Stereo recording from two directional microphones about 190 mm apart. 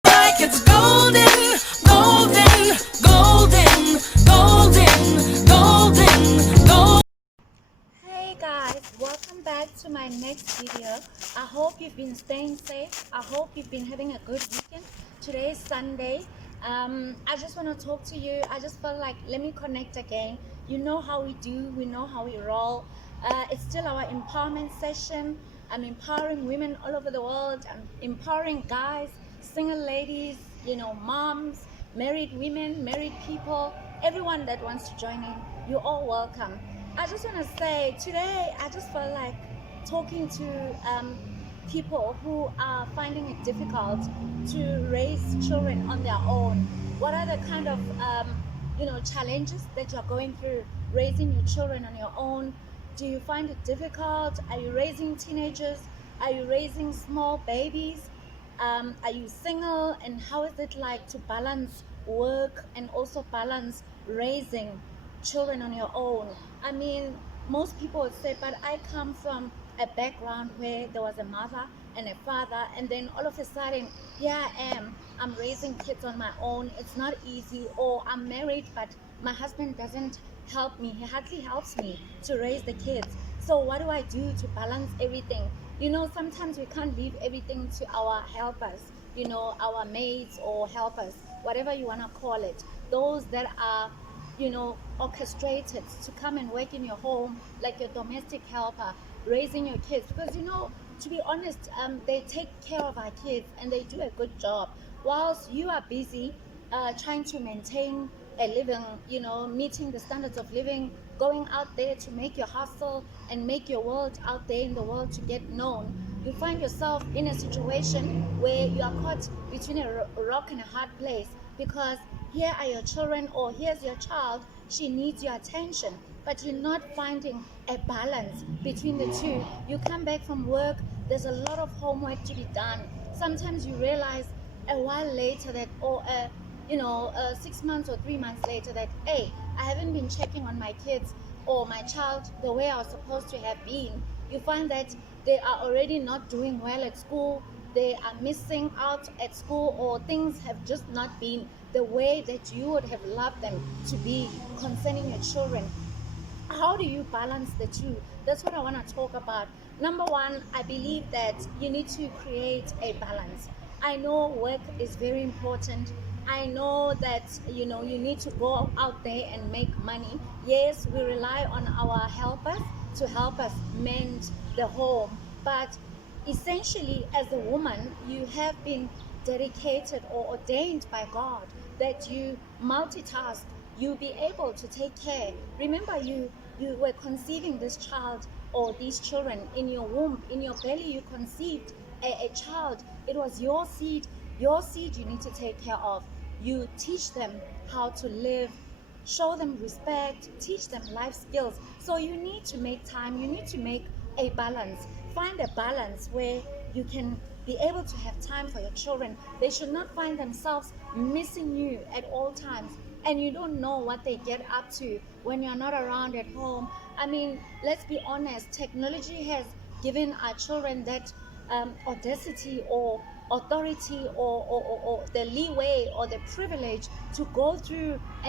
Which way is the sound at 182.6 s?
20° right (ahead or behind).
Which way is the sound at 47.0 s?
20° right (ahead or behind).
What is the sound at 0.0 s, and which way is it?
Music, centre (ahead or behind).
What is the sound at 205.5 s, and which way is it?
A woman's voice, 20° right (ahead or behind).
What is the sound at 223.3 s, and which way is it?
A woman's voice, 15° right (ahead or behind).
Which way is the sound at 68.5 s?
20° right (ahead or behind).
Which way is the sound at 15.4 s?
15° right (ahead or behind).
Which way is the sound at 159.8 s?
20° right (ahead or behind).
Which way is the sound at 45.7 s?
20° right (ahead or behind).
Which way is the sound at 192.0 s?
20° right (ahead or behind).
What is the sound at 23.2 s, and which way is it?
A woman's voice, 20° right (ahead or behind).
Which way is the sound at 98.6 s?
30° right (ahead or behind).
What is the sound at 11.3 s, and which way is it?
A woman's voice, 20° right (ahead or behind).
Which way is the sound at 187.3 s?
20° right (ahead or behind).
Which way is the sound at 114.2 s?
20° right (ahead or behind).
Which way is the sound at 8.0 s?
10° right (ahead or behind).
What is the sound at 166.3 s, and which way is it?
Speech, 20° right (ahead or behind).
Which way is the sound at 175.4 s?
20° right (ahead or behind).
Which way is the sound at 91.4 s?
20° right (ahead or behind).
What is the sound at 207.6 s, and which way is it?
A woman's voice, 15° right (ahead or behind).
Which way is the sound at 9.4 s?
15° right (ahead or behind).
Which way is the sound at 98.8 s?
15° right (ahead or behind).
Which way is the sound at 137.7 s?
20° right (ahead or behind).